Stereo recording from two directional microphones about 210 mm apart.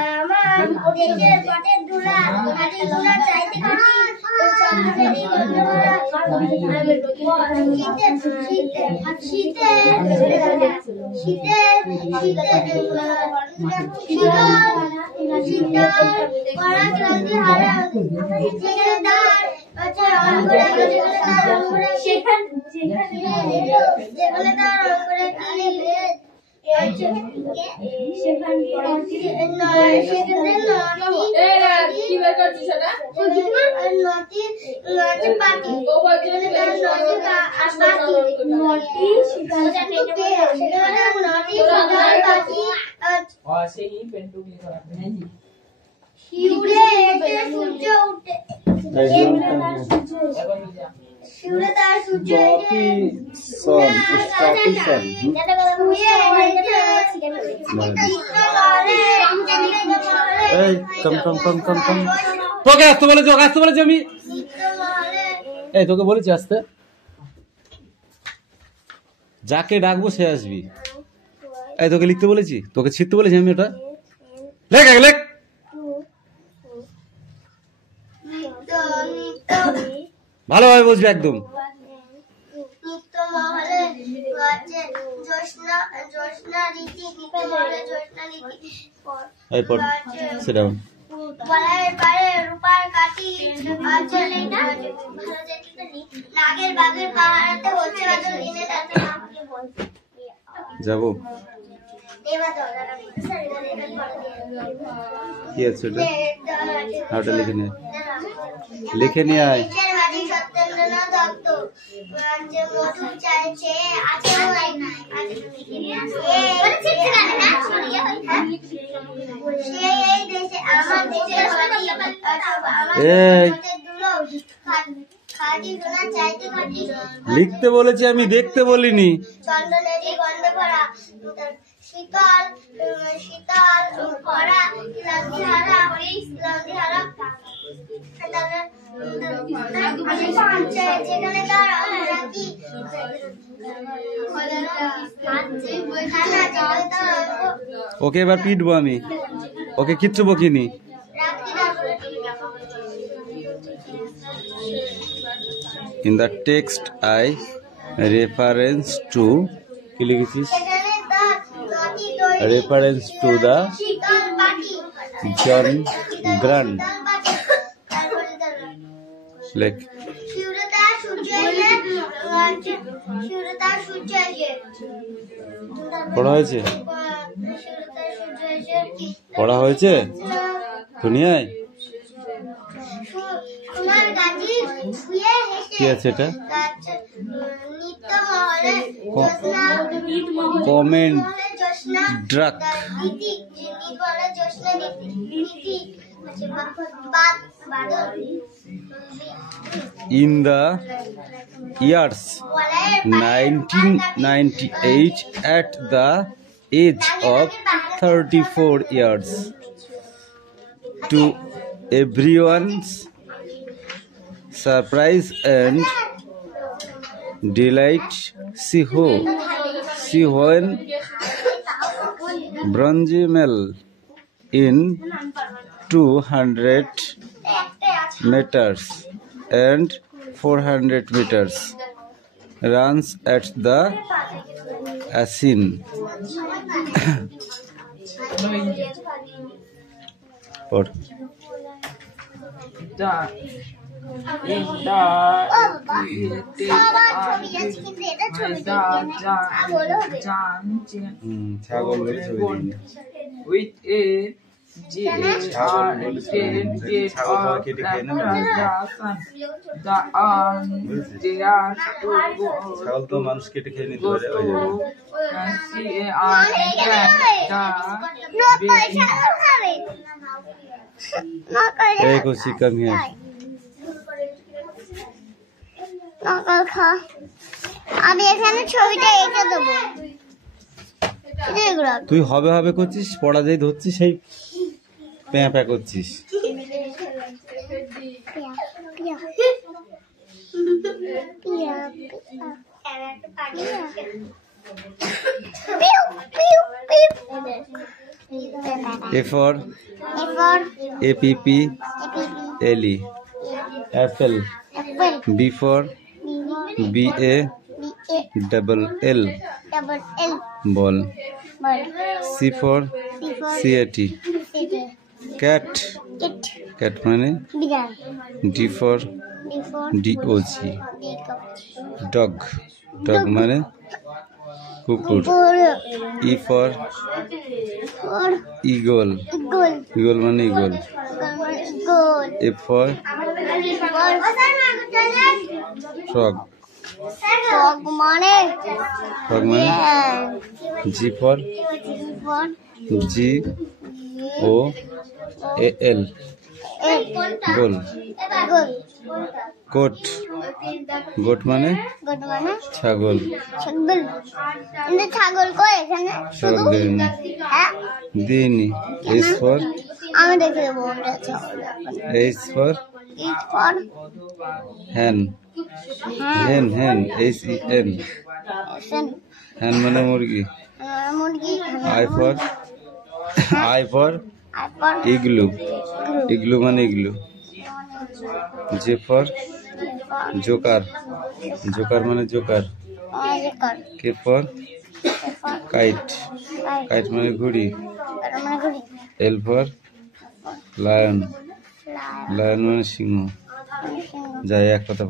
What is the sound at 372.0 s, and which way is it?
A man's voice, 45° right (ahead or behind).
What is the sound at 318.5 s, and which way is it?
Speech, 50° right (ahead or behind).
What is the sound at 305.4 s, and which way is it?
Speech, 50° right (ahead or behind).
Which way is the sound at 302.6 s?
45° right (ahead or behind).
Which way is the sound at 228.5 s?
55° right (ahead or behind).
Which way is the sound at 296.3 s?
5° right (ahead or behind).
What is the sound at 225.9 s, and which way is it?
Speech, 60° right (ahead or behind).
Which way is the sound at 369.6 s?
40° right (ahead or behind).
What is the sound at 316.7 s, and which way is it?
Speech, 50° right (ahead or behind).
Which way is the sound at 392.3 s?
40° right (ahead or behind).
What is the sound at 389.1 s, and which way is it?
Speech, 40° right (ahead or behind).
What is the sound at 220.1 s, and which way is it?
Speech, 55° right (ahead or behind).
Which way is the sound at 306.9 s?
50° right (ahead or behind).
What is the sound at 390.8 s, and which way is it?
Speech, 40° right (ahead or behind).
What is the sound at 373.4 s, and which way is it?
A man's voice, 40° right (ahead or behind).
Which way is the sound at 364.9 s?
40° right (ahead or behind).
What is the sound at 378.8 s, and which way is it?
Speech, 40° right (ahead or behind).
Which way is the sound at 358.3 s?
40° right (ahead or behind).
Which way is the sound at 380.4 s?
40° right (ahead or behind).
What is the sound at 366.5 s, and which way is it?
Speech, 40° right (ahead or behind).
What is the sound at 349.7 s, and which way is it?
Speech, 45° right (ahead or behind).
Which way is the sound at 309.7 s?
20° left (ahead or behind).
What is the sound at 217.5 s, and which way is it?
Speech, 50° right (ahead or behind).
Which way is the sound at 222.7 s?
55° right (ahead or behind).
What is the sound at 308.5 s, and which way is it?
Speech, 50° right (ahead or behind).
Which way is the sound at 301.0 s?
50° right (ahead or behind).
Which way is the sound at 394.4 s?
40° right (ahead or behind).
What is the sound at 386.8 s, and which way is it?
Speech, 40° right (ahead or behind).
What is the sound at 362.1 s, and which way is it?
Speech, 40° right (ahead or behind).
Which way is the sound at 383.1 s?
20° left (ahead or behind).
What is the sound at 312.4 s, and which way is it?
Speech, 50° right (ahead or behind).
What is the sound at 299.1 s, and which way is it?
A man's voice, 55° right (ahead or behind).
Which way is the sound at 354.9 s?
Centre (ahead or behind).